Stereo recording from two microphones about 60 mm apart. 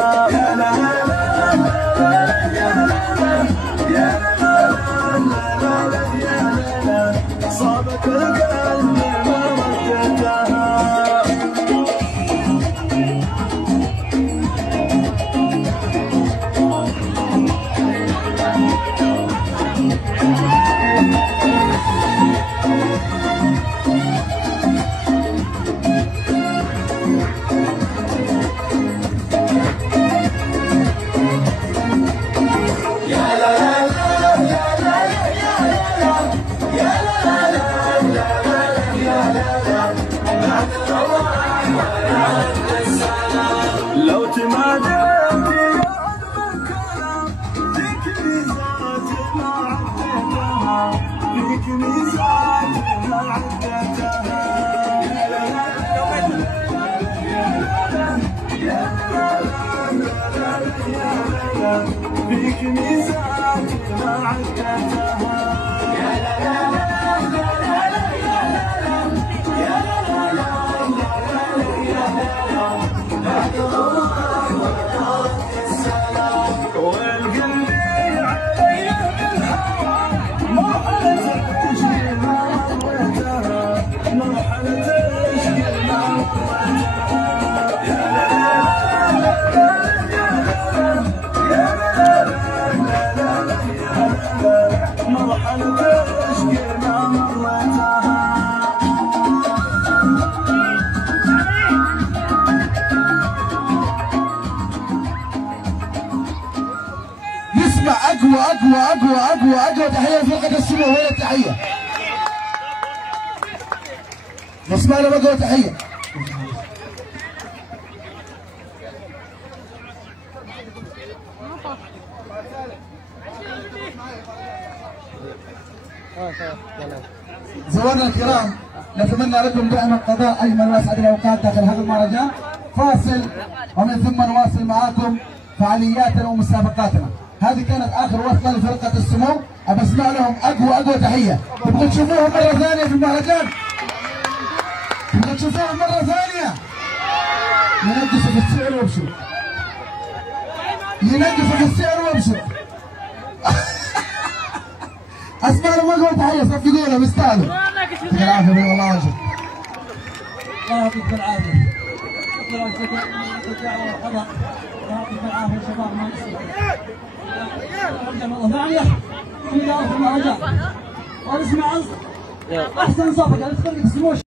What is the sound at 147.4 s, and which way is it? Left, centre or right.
Speech, left.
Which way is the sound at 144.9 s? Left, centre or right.
Centre.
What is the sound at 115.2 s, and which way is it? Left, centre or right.
A man's voice, centre.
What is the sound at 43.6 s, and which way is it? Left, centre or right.
Music, centre.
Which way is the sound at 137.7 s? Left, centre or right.
Centre.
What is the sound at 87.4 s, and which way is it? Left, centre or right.
Music, right.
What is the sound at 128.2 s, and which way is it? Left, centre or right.
A man's voice, left.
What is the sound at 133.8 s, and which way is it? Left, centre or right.
A man's voice, left.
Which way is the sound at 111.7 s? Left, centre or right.
Centre.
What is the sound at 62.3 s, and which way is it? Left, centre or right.
Music, left.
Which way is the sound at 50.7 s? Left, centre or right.
Left.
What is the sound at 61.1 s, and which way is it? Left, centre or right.
Music, left.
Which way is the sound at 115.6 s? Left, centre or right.
Centre.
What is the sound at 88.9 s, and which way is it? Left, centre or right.
Music, right.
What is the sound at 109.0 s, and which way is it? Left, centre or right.
Speech, centre.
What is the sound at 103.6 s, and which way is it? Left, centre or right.
Music, centre.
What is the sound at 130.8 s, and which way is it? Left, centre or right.
A man's voice, left.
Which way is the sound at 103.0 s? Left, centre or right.
Centre.